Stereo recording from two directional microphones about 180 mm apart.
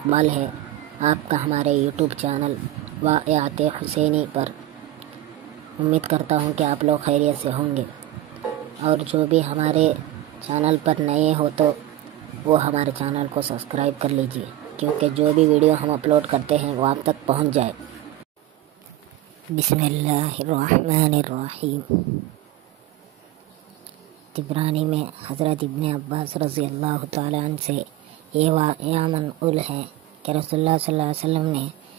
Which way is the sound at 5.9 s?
35° right (ahead or behind).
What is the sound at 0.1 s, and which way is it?
Speech, 40° right (ahead or behind).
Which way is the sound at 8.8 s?
35° right (ahead or behind).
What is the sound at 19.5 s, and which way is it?
Speech, 40° right (ahead or behind).